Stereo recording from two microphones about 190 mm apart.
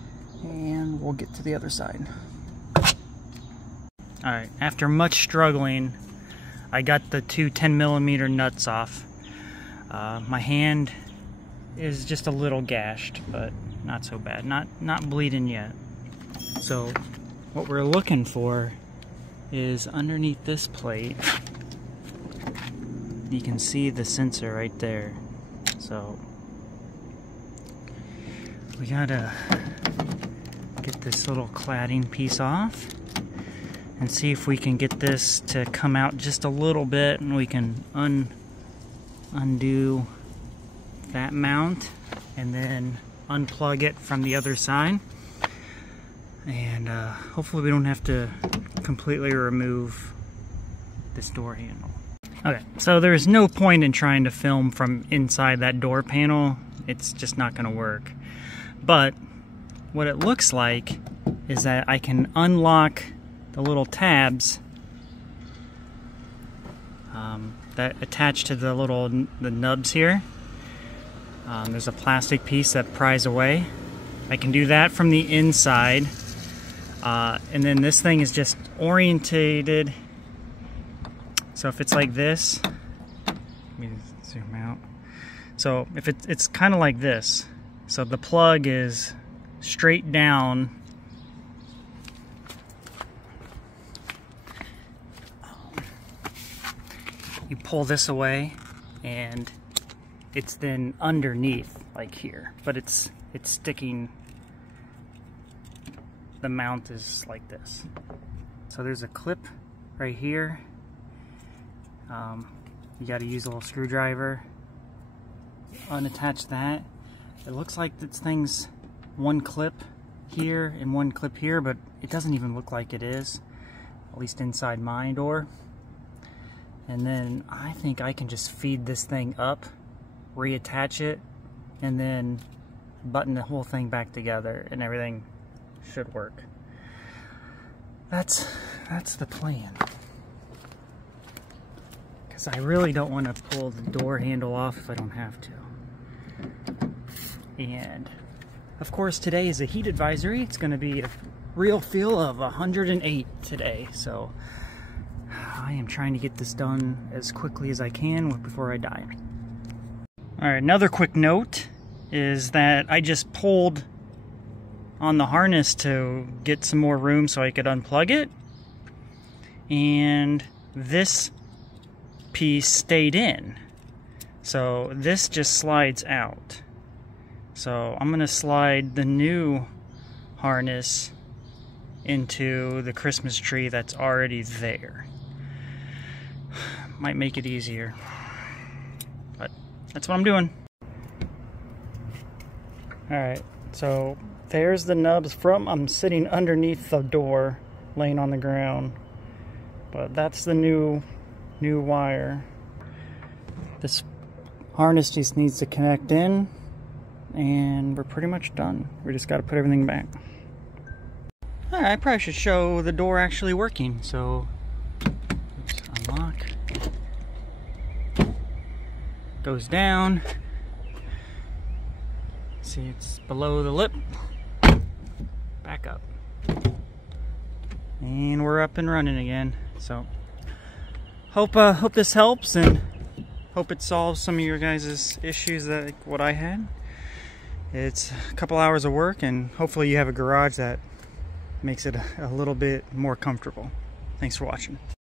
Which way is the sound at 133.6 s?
15° left (ahead or behind).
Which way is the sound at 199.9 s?
5° right (ahead or behind).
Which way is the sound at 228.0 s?
15° left (ahead or behind).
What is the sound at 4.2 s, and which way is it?
Speech, 5° right (ahead or behind).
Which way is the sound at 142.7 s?
5° right (ahead or behind).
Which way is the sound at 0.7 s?
20° right (ahead or behind).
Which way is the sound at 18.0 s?
35° right (ahead or behind).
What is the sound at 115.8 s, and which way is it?
Speech, 20° left (ahead or behind).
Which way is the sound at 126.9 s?
25° left (ahead or behind).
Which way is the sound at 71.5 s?
Centre (ahead or behind).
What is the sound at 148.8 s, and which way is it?
Speech, 20° right (ahead or behind).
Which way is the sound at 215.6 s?
65° right (ahead or behind).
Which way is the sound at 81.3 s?
5° right (ahead or behind).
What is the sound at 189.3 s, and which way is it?
Oink, centre (ahead or behind).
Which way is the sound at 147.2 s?
10° right (ahead or behind).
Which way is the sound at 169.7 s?
5° right (ahead or behind).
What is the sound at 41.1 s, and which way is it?
Speech, 5° right (ahead or behind).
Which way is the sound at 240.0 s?
15° right (ahead or behind).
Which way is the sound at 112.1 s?
10° left (ahead or behind).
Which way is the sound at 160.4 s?
Centre (ahead or behind).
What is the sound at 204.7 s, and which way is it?
Speech, 20° right (ahead or behind).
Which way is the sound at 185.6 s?
Centre (ahead or behind).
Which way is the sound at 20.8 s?
15° right (ahead or behind).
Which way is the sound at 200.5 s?
10° right (ahead or behind).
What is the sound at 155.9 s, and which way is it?
Speech, 10° right (ahead or behind).